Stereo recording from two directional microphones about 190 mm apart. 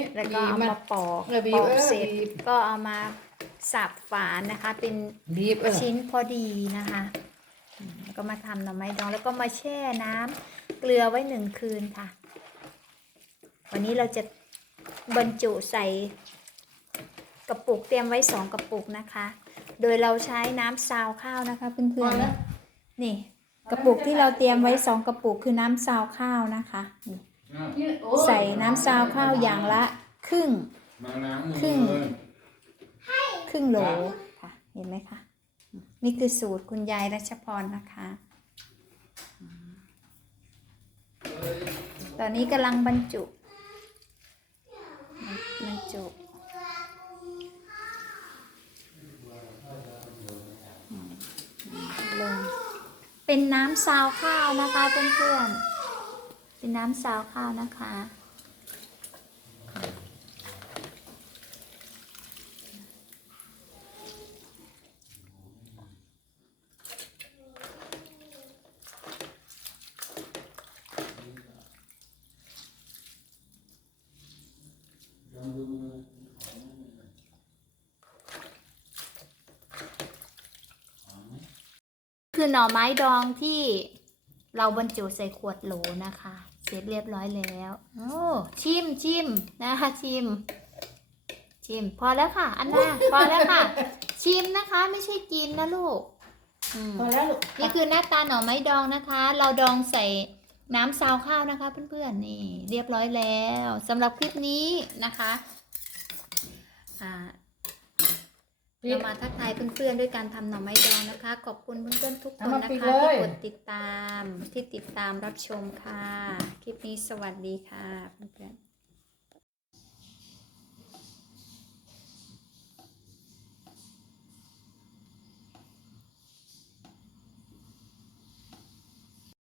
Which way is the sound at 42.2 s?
10° right (ahead or behind).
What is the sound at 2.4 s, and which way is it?
Speech, 10° left (ahead or behind).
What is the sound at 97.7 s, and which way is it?
A woman's voice, 25° right (ahead or behind).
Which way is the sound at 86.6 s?
10° right (ahead or behind).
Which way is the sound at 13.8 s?
10° left (ahead or behind).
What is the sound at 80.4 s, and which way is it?
Water, 5° right (ahead or behind).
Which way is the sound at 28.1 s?
10° right (ahead or behind).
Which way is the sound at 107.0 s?
20° right (ahead or behind).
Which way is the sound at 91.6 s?
10° right (ahead or behind).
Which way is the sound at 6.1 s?
10° left (ahead or behind).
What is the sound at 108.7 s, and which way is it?
Speech, 20° right (ahead or behind).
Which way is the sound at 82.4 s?
10° right (ahead or behind).